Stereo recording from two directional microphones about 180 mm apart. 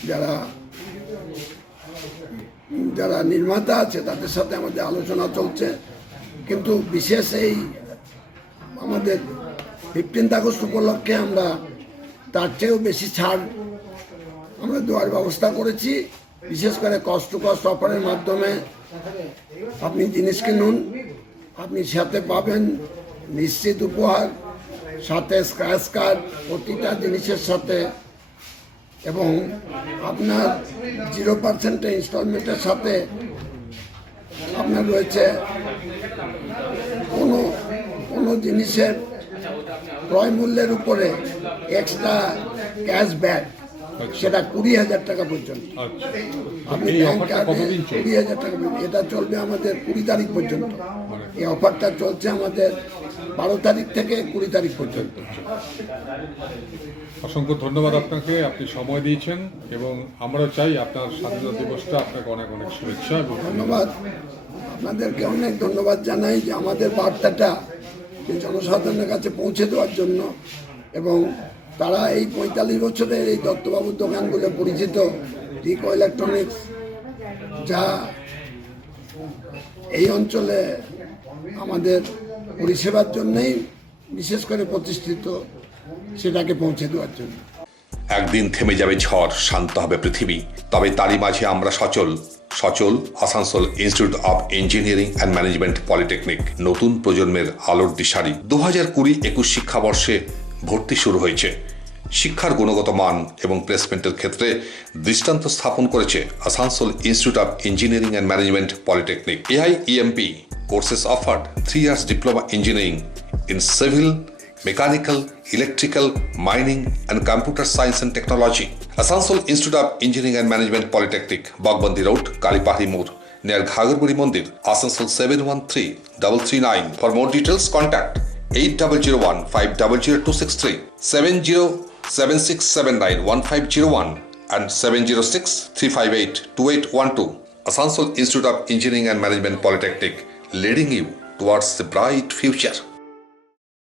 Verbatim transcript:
যারা যারা নির্মাতা আছে তাদের সাথে আমাদের আলোচনা চলছে, কিন্তু বিশেষ এই আমাদের ফিফটিন্থ আগস্ট উপলক্ষে আমরা তার চেয়েও বেশি ছাড় আমরা দেওয়ার ব্যবস্থা করেছি। বিশেষ করে কস্ট টু কস্ট অফারের মাধ্যমে আপনি জিনিস কিনুন, আপনি সাথে পাবেন নিশ্চিত উপহার, সাথে স্ক্র্যাচ কার্ড প্রতিটা জিনিসের সাথে, এবং আপনার জিরো পার্সেন্ট ইনস্টলমেন্টের সাথে আপনার রয়েছে কোনো কোনো জিনিসের ক্রয় মূল্যের উপরে এক্সট্রা ক্যাশব্যাক, সেটা কুড়ি হাজার টাকা পর্যন্ত। আপনি ব্যাংক কার্ডে কুড়ি হাজার টাকা, এটা চলবে আমাদের কুড়ি তারিখ পর্যন্ত। এই অফারটা চলছে আমাদের বারো তারিখ থেকে কুড়ি তারিখ পর্যন্ত। অসংখ্য ধন্যবাদ আপনাকে, আপনি সময় দিয়েছেন, এবং আমরা চাই আপনার স্বাধীনতা দিবসটা আপনাকে অনেক অনেক শুভেচ্ছা এবং ধন্যবাদ। আপনাদেরকে অনেক ধন্যবাদ জানাই যে আমাদের বার্তাটা জনসাধারণের কাছে পৌঁছে দেওয়ার জন্য, এবং তারা এই পঁয়তাল্লিশ বছরের এই দত্তবাবুর দোকানগুলো পরিচিত রিকো ইলেকট্রনিক্স, যা এই অঞ্চলে আমাদের পরিষেবার জন্যই বিশেষ করে প্রতিষ্ঠিত, সেটাকে পৌঁছে দেওয়ার জন্য। একদিন থেমে যাবে ঝড়, শান্ত হবে পৃথিবী, তবে তারই মাঝে আমরা সচল সচল Asansol institute of engineering and management polytechnic, নতুন প্রজন্মের আলোর দিশারি। দু হাজার কুড়ি একুশ শিক্ষাবর্ষে ভর্তি শুরু হয়েছে। শিক্ষার গুণগত মান এবং প্লেসমেন্টের ক্ষেত্রে দৃষ্টান্ত স্থাপন করেছে Asansol institute of engineering and management polytechnic. A I E M P courses offered, three years diploma engineering in civil, mechanical, electrical, mining and computer science and technology. Asansol Institute of Engineering and Management Polytechnic, Bagbandi Road, Kalipahari Moor, near Ghagarpuri Mandir, Asansol seven one three three three nine. For more details, contact eight zero zero one five zero zero two six three, seven zero seven six seven nine one five zero one and seven zero six three five eight two eight one two. Asansol Institute of Engineering and Management Polytechnic, leading you towards the bright future.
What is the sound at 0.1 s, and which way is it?
Speech, 10° left (ahead or behind).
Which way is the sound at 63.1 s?
30° left (ahead or behind).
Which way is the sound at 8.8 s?
10° left (ahead or behind).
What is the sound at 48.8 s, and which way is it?
Speech, 10° left (ahead or behind).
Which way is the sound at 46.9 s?
25° left (ahead or behind).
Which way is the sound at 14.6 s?
10° left (ahead or behind).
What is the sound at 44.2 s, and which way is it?
Speech, 5° left (ahead or behind).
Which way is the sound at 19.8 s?
5° left (ahead or behind).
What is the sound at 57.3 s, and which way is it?
Speech, 35° left (ahead or behind).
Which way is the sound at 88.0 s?
Centre (ahead or behind).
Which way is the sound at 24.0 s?
10° left (ahead or behind).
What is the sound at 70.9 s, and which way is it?
Speech, 10° left (ahead or behind).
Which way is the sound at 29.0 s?
5° left (ahead or behind).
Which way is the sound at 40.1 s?
5° left (ahead or behind).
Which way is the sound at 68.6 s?
10° left (ahead or behind).